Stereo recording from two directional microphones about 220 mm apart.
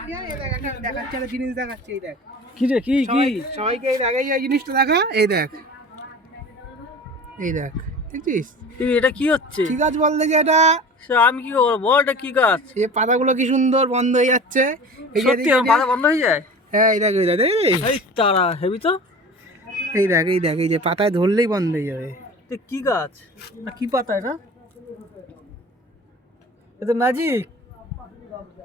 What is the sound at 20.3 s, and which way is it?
Speech, 30° right (ahead or behind).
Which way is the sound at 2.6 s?
5° right (ahead or behind).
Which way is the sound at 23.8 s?
15° right (ahead or behind).